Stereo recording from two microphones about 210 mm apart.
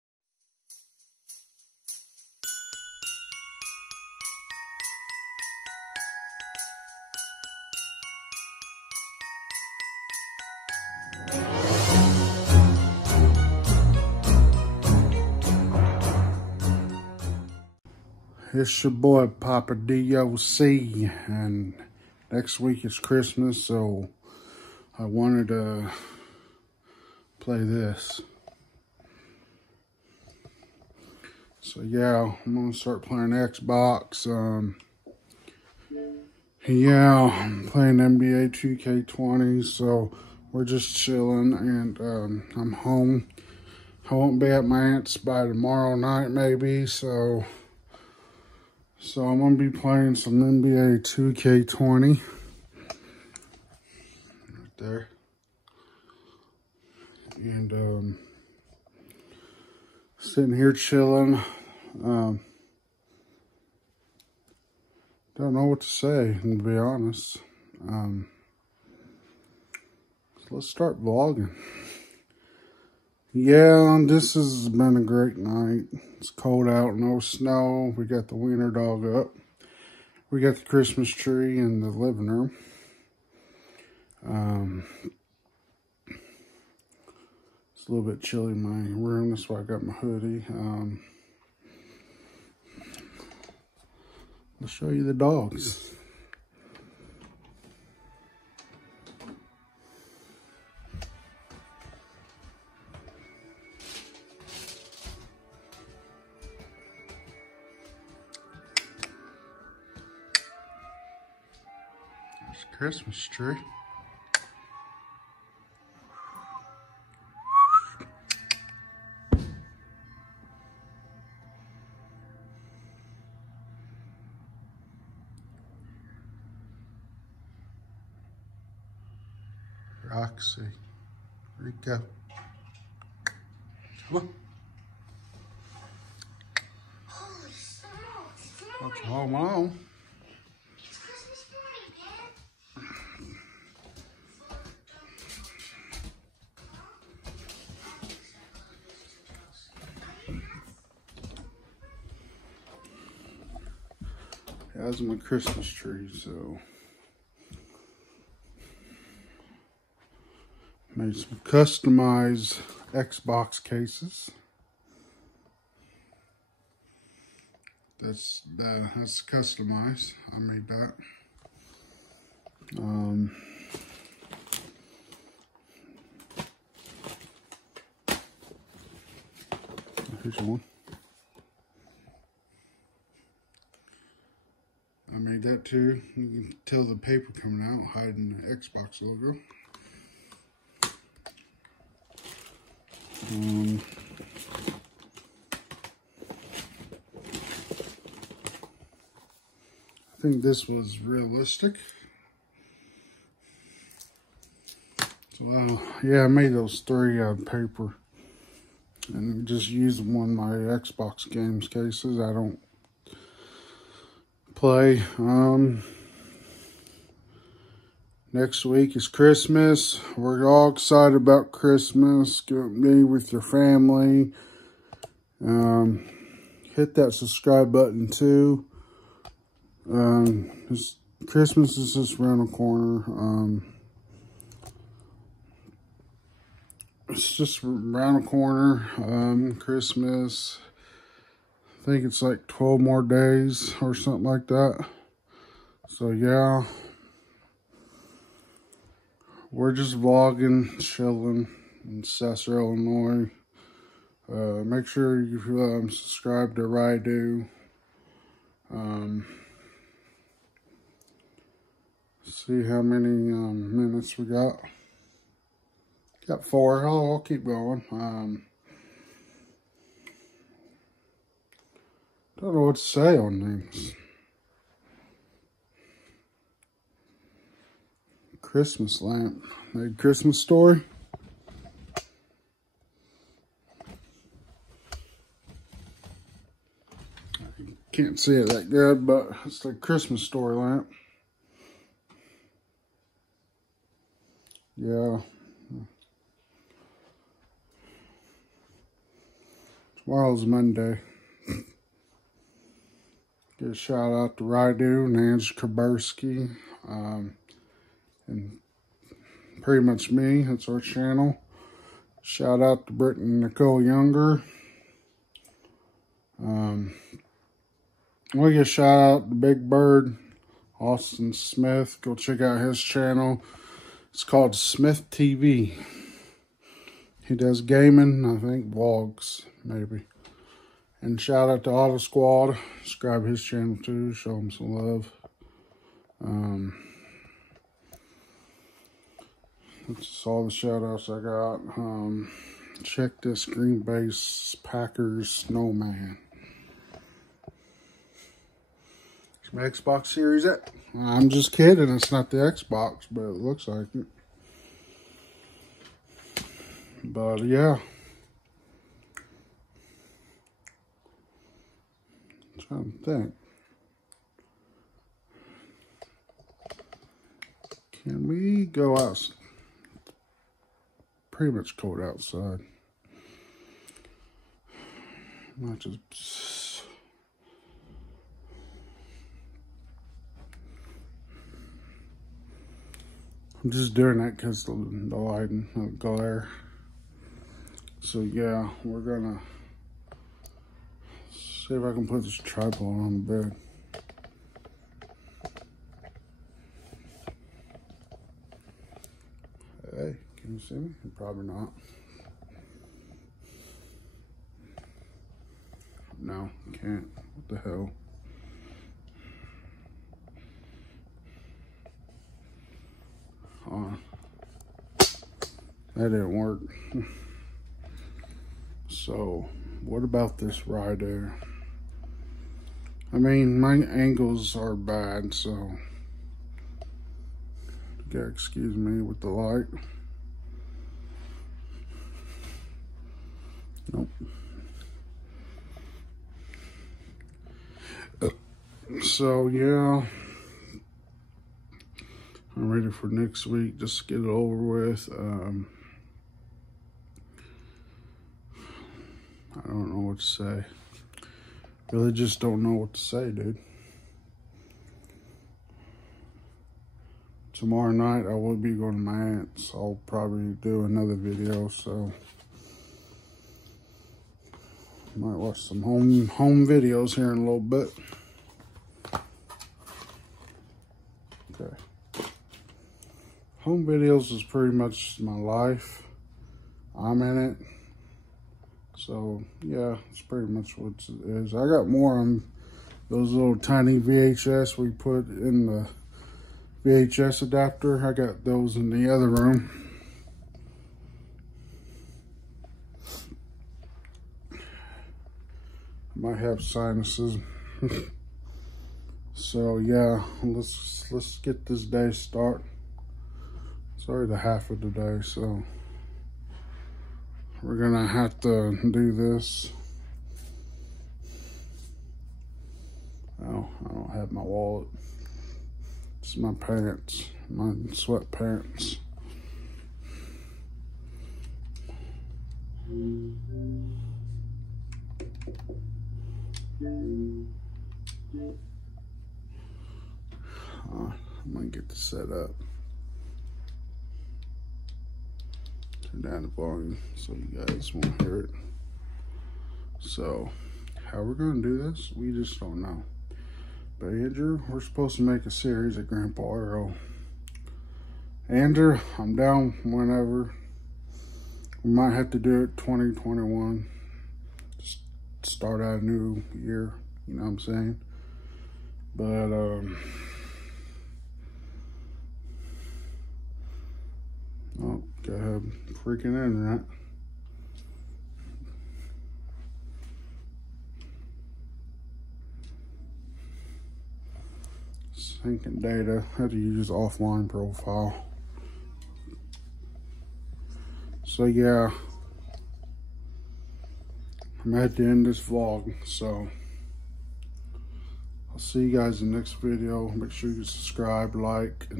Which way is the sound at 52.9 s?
Centre (ahead or behind).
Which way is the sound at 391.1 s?
5° right (ahead or behind).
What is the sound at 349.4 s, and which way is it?
Speech, 10° right (ahead or behind).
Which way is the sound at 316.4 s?
10° right (ahead or behind).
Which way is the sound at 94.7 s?
Centre (ahead or behind).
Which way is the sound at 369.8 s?
10° right (ahead or behind).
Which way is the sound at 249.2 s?
10° right (ahead or behind).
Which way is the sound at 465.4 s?
15° right (ahead or behind).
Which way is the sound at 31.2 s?
5° left (ahead or behind).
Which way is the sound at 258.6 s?
5° right (ahead or behind).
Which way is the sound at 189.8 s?
50° left (ahead or behind).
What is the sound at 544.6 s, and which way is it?
Speech, 10° right (ahead or behind).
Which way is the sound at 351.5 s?
15° right (ahead or behind).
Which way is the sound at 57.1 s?
30° left (ahead or behind).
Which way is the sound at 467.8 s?
15° right (ahead or behind).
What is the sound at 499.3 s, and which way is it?
Speech, 20° right (ahead or behind).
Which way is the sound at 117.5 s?
10° right (ahead or behind).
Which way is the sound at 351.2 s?
30° right (ahead or behind).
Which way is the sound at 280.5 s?
35° right (ahead or behind).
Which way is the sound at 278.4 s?
15° right (ahead or behind).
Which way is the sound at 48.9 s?
Centre (ahead or behind).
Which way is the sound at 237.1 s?
10° right (ahead or behind).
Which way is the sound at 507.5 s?
Centre (ahead or behind).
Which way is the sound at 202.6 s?
35° left (ahead or behind).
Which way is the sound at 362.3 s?
10° right (ahead or behind).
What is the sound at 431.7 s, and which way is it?
Vehicle, 10° right (ahead or behind).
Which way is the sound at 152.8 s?
30° right (ahead or behind).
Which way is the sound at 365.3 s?
10° right (ahead or behind).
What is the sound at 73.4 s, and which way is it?
Speech, 15° right (ahead or behind).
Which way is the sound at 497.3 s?
10° right (ahead or behind).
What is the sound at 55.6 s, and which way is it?
Biting, centre (ahead or behind).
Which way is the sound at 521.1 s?
Centre (ahead or behind).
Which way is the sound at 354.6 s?
10° right (ahead or behind).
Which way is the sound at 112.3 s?
5° right (ahead or behind).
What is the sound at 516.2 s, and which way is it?
Speech, 10° right (ahead or behind).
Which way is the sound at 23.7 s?
15° right (ahead or behind).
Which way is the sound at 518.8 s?
Centre (ahead or behind).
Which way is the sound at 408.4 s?
10° left (ahead or behind).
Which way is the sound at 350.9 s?
50° right (ahead or behind).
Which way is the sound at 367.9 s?
Centre (ahead or behind).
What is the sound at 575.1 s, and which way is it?
Speech, 5° right (ahead or behind).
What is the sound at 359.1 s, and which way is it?
Finger snapping, 10° right (ahead or behind).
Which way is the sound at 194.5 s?
25° right (ahead or behind).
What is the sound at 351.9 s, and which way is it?
Speech, centre (ahead or behind).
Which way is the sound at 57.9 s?
20° left (ahead or behind).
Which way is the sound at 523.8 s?
10° right (ahead or behind).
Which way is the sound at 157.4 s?
10° right (ahead or behind).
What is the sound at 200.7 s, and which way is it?
Speech, 50° left (ahead or behind).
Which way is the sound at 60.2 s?
15° right (ahead or behind).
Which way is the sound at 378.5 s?
15° left (ahead or behind).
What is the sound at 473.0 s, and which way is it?
Mechanisms, 15° right (ahead or behind).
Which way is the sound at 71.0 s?
5° right (ahead or behind).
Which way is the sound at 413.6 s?
Centre (ahead or behind).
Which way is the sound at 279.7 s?
5° right (ahead or behind).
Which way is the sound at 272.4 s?
5° right (ahead or behind).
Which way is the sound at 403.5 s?
25° right (ahead or behind).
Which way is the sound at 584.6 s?
Centre (ahead or behind).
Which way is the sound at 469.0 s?
20° right (ahead or behind).